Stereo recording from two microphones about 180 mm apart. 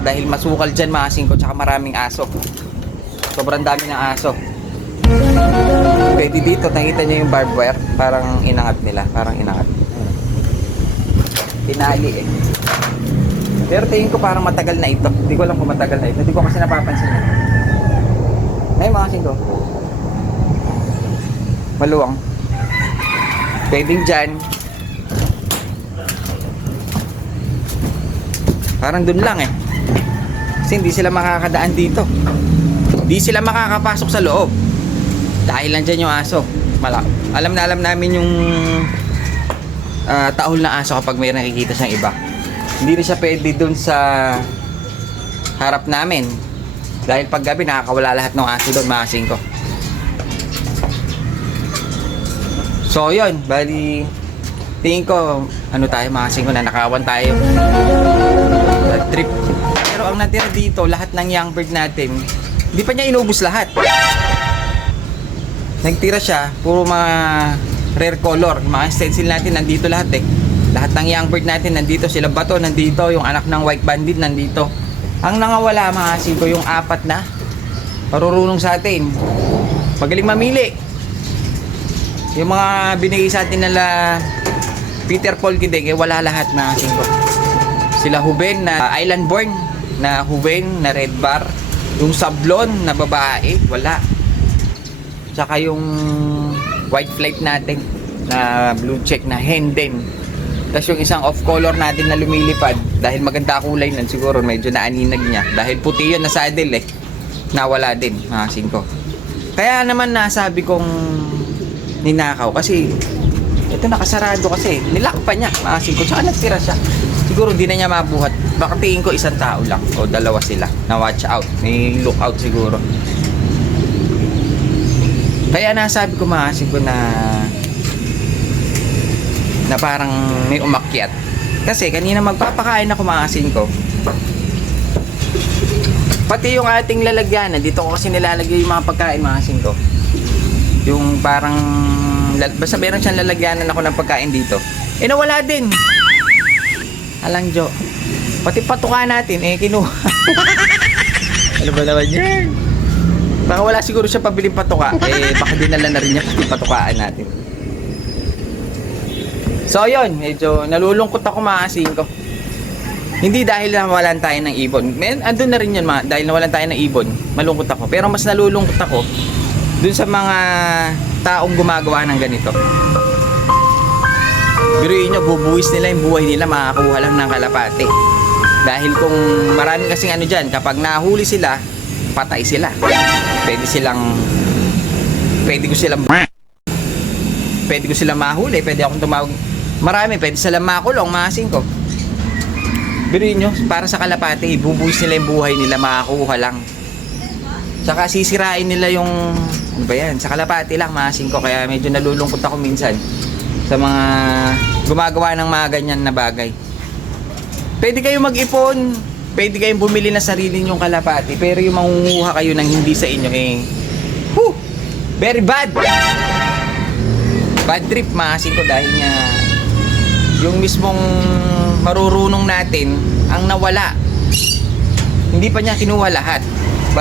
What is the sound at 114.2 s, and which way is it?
Speech, 5° left (ahead or behind).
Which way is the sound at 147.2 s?
5° left (ahead or behind).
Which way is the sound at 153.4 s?
5° left (ahead or behind).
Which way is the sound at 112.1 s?
Centre (ahead or behind).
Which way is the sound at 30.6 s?
Centre (ahead or behind).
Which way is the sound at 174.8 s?
5° left (ahead or behind).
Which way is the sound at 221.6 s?
5° left (ahead or behind).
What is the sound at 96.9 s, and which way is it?
Speech, 10° left (ahead or behind).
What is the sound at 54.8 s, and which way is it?
Speech, 5° left (ahead or behind).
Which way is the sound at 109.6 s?
5° left (ahead or behind).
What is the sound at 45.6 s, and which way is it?
Speech, 10° left (ahead or behind).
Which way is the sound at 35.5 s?
5° left (ahead or behind).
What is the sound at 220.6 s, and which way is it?
A man's voice, 5° left (ahead or behind).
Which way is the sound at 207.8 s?
10° left (ahead or behind).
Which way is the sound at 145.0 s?
10° left (ahead or behind).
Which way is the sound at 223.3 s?
Centre (ahead or behind).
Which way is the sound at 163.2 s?
5° left (ahead or behind).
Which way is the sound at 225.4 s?
5° left (ahead or behind).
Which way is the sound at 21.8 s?
15° left (ahead or behind).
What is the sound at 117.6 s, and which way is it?
Speech, 5° left (ahead or behind).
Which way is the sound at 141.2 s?
5° left (ahead or behind).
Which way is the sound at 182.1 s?
5° left (ahead or behind).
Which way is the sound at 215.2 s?
Centre (ahead or behind).